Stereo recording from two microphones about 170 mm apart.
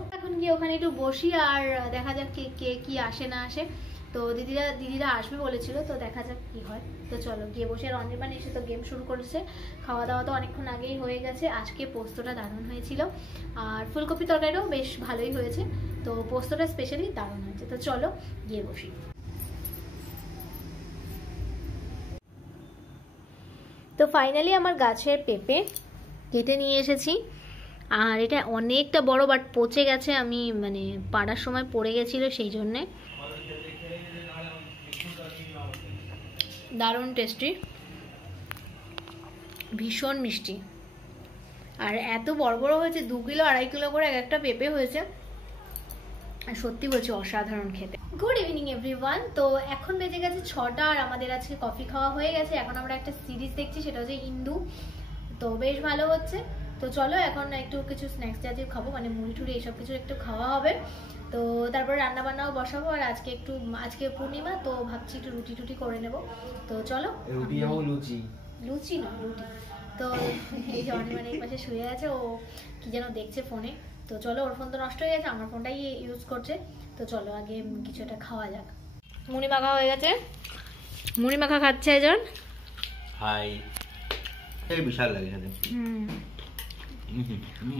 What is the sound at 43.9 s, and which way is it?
A woman's voice, 5° right (ahead or behind).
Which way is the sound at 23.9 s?
10° left (ahead or behind).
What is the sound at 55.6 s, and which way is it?
A woman's voice, centre (ahead or behind).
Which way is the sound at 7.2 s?
5° right (ahead or behind).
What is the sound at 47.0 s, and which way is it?
A woman's voice, 5° right (ahead or behind).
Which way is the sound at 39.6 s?
5° right (ahead or behind).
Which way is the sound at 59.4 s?
Centre (ahead or behind).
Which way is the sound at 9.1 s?
5° right (ahead or behind).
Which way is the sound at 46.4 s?
15° right (ahead or behind).